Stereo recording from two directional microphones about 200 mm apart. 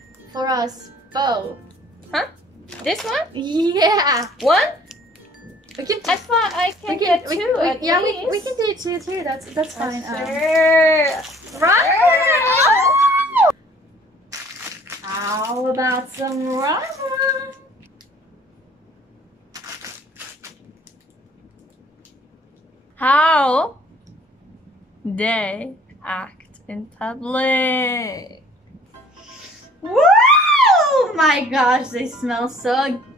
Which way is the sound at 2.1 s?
Centre (ahead or behind).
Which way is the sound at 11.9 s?
15° left (ahead or behind).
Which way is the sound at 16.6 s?
15° right (ahead or behind).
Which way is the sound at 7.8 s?
15° right (ahead or behind).